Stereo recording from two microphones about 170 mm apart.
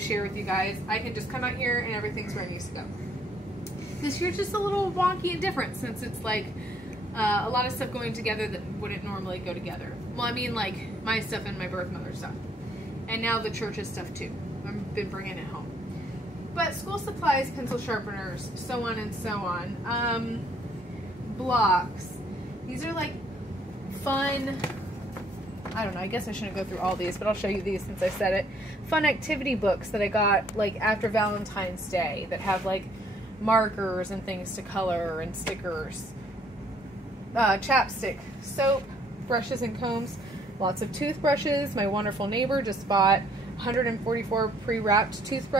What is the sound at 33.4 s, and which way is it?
A woman's voice, 10° left (ahead or behind).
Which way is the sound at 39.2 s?
25° right (ahead or behind).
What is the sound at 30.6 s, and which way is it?
A woman's voice, 15° left (ahead or behind).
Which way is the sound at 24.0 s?
10° left (ahead or behind).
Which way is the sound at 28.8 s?
Centre (ahead or behind).